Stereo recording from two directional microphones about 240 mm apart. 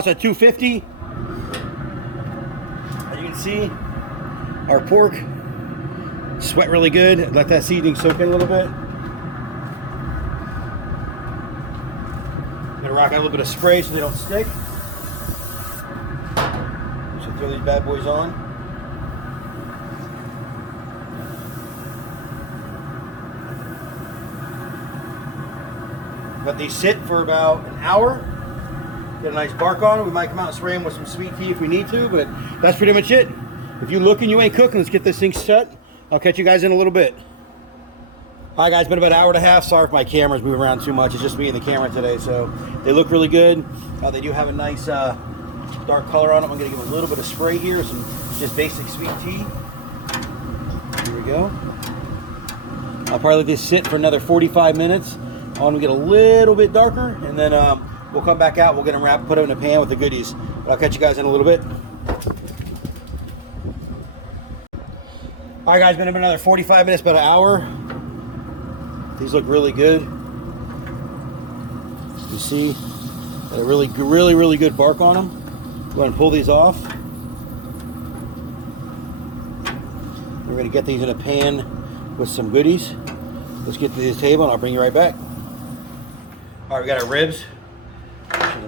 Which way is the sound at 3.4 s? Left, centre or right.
Right.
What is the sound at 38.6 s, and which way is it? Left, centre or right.
A man's voice, right.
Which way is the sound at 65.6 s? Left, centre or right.
Right.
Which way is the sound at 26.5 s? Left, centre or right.
Right.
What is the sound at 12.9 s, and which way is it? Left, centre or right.
Speech, right.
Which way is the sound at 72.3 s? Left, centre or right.
Centre.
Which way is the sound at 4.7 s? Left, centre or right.
Right.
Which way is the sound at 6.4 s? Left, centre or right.
Right.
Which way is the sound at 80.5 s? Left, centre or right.
Right.